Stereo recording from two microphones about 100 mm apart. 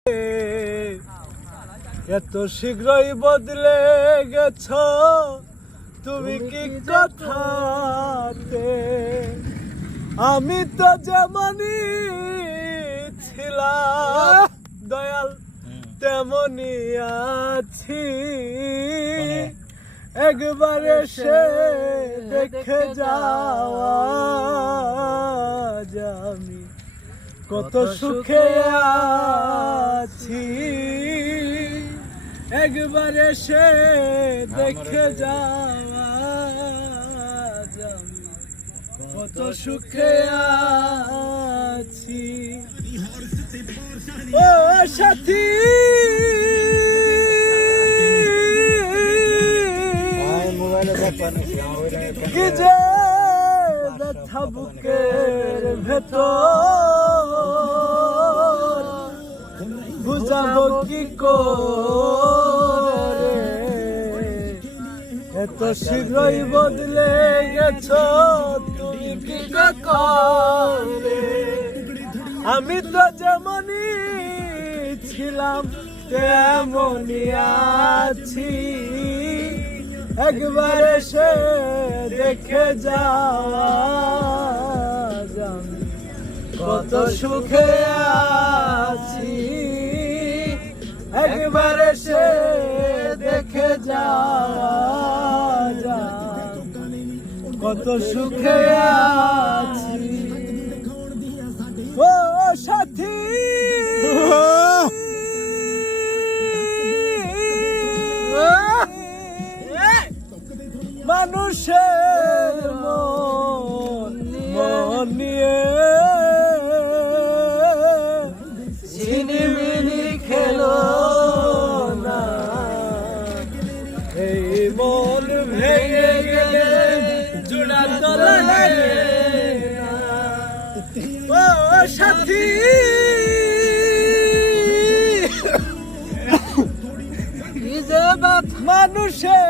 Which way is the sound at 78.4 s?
40° left (ahead or behind).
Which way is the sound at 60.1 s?
35° left (ahead or behind).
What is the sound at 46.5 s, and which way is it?
Music, 45° left (ahead or behind).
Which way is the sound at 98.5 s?
15° right (ahead or behind).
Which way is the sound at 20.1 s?
35° left (ahead or behind).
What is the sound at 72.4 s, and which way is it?
A man's voice, 15° left (ahead or behind).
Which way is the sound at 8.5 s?
35° left (ahead or behind).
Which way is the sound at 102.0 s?
35° left (ahead or behind).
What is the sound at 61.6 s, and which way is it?
Music, 35° left (ahead or behind).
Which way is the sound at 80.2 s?
40° left (ahead or behind).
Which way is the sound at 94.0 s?
45° left (ahead or behind).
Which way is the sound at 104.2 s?
70° left (ahead or behind).